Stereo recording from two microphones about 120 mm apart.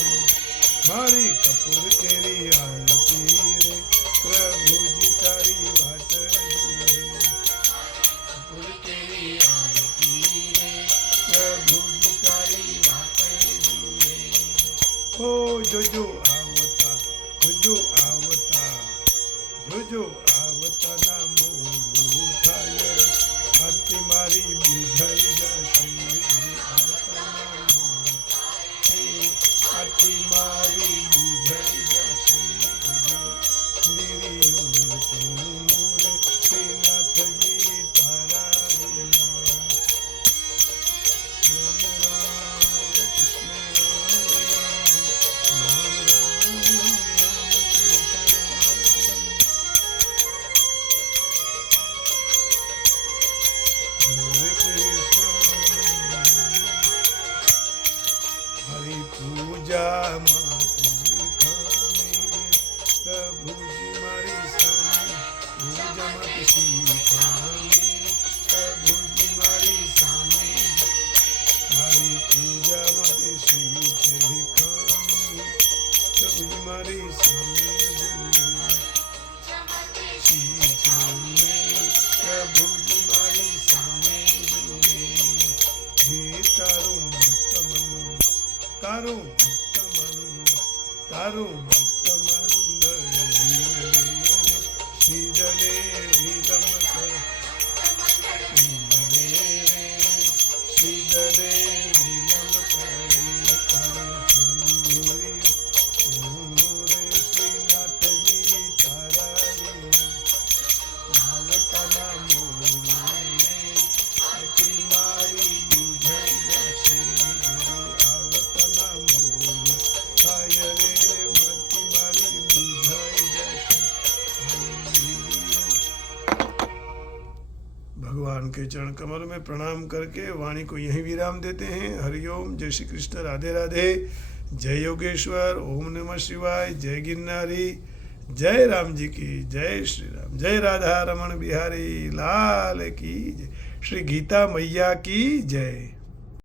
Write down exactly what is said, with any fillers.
મારી કપૂર કેરી આરતી રે પ્રભુજી તારી વાત કપૂર કેરી આરતી રે પ્રભુજી તારી વાત હો જોજો આવતા જોજો આવતા જોજો આવતા ના મોડું થાય રે આરતી મારી બુઝાઈ જશે આરતી મારી બુઝાઈ જશે નિરી હું છું રે શ્રીનાથજી તારા વિના રામ રામ કૃષ્ણ રામ રામ રામ હરી પૂજા માતે ખામી પ્રભુજી મારી સામે પૂજા માતે શીખામી પ્રભુજી મારી સામે મારી પૂજા માતે શીખે ખામી પ્રભુજી મારી સામે શીખે પ્રભુજી મારી સામે હે તારું ભક્ત મન તારું ભક્ત મન તારું ભક્ત મંડળ વિનરે શિરડે વિલંબ વિનરે શિરડે વિલંબ કરે તારું ચંદુરી રે શ્રીનાથજી તારા નાવતાના મોડું અતિ મારી બુઝાઈ જશે भगवान के चरण कमल में प्रणाम करके वाणी को यहीं विराम देते हैं। हरिओम, जय श्री कृष्ण, राधे राधे, जय योगेश्वर, ओम नमः शिवाय, जय गिरनारी, जय राम जी की जय, श्री राम, जय राधा रमण बिहारी लाल की जय, श्री गीता मैया की जय।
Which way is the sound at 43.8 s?
45° right (ahead or behind).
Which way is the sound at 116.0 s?
50° right (ahead or behind).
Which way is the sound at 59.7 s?
10° left (ahead or behind).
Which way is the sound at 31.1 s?
15° right (ahead or behind).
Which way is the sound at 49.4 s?
10° right (ahead or behind).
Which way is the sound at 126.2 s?
70° right (ahead or behind).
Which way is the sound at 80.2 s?
15° right (ahead or behind).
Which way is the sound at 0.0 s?
45° right (ahead or behind).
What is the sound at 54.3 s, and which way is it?
Jingle bell, 50° right (ahead or behind).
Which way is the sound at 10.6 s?
45° right (ahead or behind).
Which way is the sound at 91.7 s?
15° right (ahead or behind).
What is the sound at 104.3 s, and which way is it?
Music, 15° right (ahead or behind).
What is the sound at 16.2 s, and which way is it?
Music, 15° right (ahead or behind).